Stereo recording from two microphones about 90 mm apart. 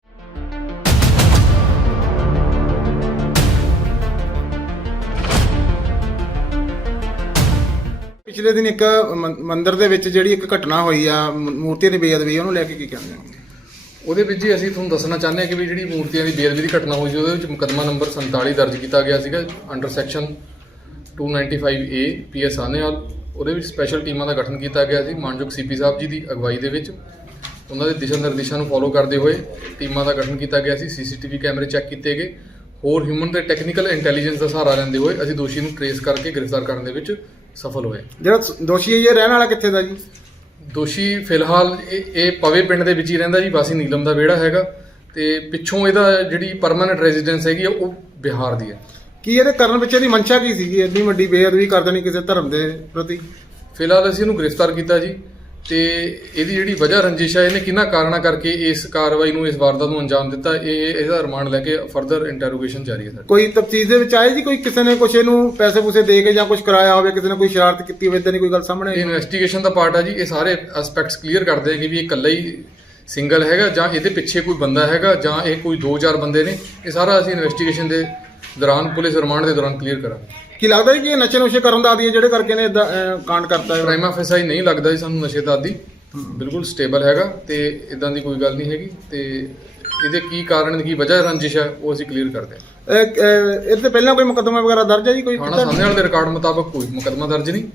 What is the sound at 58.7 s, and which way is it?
A man's voice, 5° left (ahead or behind).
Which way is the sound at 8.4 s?
20° left (ahead or behind).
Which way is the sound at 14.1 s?
10° left (ahead or behind).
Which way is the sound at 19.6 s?
10° left (ahead or behind).